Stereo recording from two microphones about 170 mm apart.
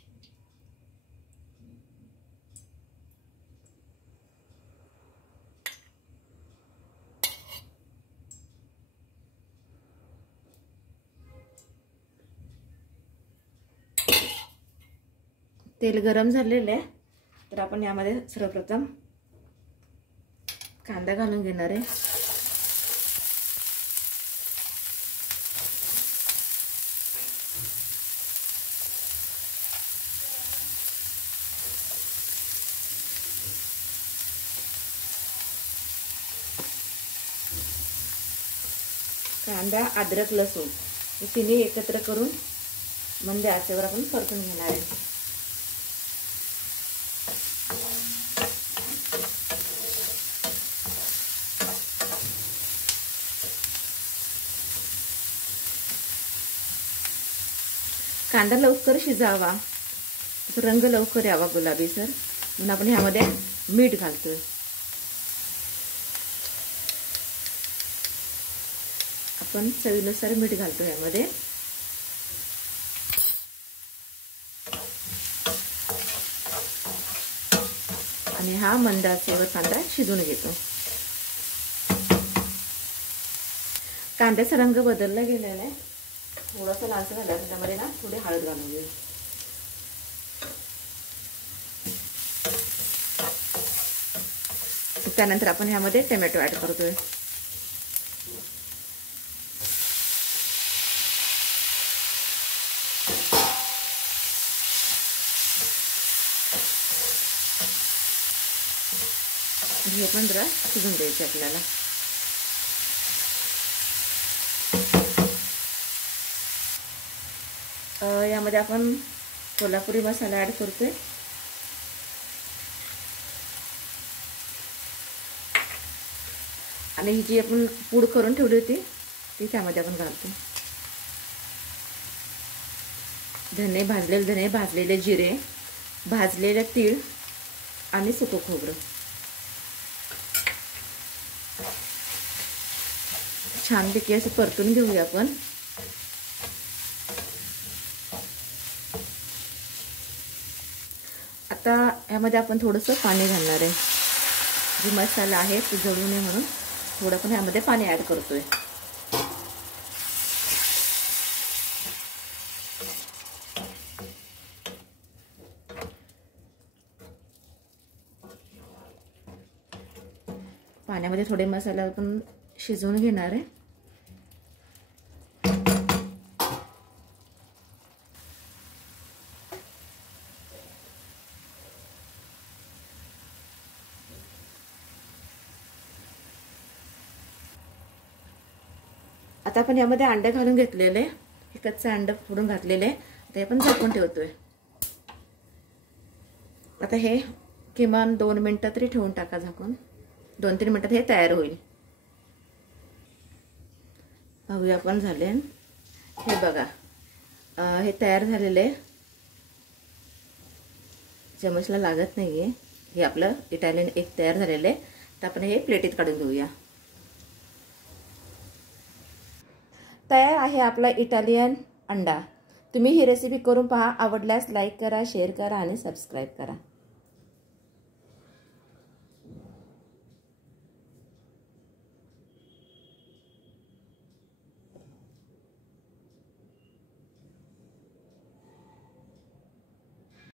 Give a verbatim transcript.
तेल गरम झालेलं आहे, तर आपण यामध्ये सर्वप्रथम कांदा घालून घेणार आहे। कांदा, अद्रक, लसूण हे तिन्ही एकत्र करून मंद आचेवर आपण परतून घेणार आहे। कांदा लवकर शिजावा, रंग लवकर यावा गुलाबी सर, म्हणून आपण ह्यामध्ये मीठ घालतोय। आपण चवीनुसार मीठ घालतो यामध्ये। आणि हा मंद आचेवर कांदा शिजवून घेतो। कांद्याचा रंग बदलला गेलेला आहे, थोडासा लालसर झाला, त्यामध्ये ना थोडी हळद घालून घेऊ। त्यानंतर आपण ह्यामध्ये टोमॅटो ऍड करतोय। हे पण जरा शिजून द्यायचे आपल्याला। यामध्ये आपण कोल्हापुरी मसाला ऍड करतोय। आणि ही जी आपण पूड करून ठेवली होती ती त्यामध्ये आपण घालतो। धने, भाजलेले धने, भाजलेले जिरे, भाजलेले तीळ आणि सुकं खोबरं छानपैकी असं परतून घेऊया आपण। आता यामध्ये आपण थोडंसं पाणी घालणार आहे, जो मसाला आहे तो जळू नये म्हणून थोडं पण यामध्ये पाणी ऍड करतोय। पाण्यामध्ये थोडे मसाला आपण शिजवून घेणार आहे। आता आपण यामध्ये अंडे घालून घेतलेले, हे कच्चं अंड फोडून घातलेले, ते आपण झाकून ठेवतोय। आता हे किमान दोन मिनिटं तरी ठेवून टाका झाकून, दोन तीन मिनिटात हे तयार होईल। पाहूया आपण झाले, हे बघा हे तयार झालेले, चमचला लागत नाहीये। हे आपलं इटालियन एक तयार झालेले, तर आपण हे प्लेटीत काढून घेऊया। तयार आहे आपला इटालियन अंडा। तुम्ही ही रेसिपी करून पहा, आवडल्यास लाईक करा, शेअर करा आणि सबस्क्राईब करा।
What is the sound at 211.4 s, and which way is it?
Speech, 60° right (ahead or behind).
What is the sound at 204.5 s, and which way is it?
A woman's voice, 70° right (ahead or behind).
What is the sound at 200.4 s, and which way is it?
Speech, 60° right (ahead or behind).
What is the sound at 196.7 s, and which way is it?
A woman's voice, 70° right (ahead or behind).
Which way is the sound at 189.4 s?
40° right (ahead or behind).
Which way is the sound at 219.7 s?
20° right (ahead or behind).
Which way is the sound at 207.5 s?
65° right (ahead or behind).